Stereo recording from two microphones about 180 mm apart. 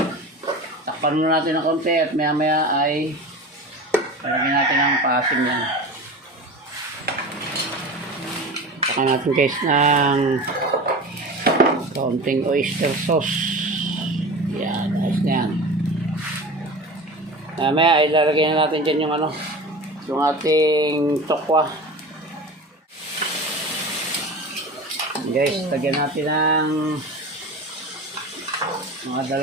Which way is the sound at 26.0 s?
60° right (ahead or behind).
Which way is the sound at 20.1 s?
15° right (ahead or behind).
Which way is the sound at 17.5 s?
25° right (ahead or behind).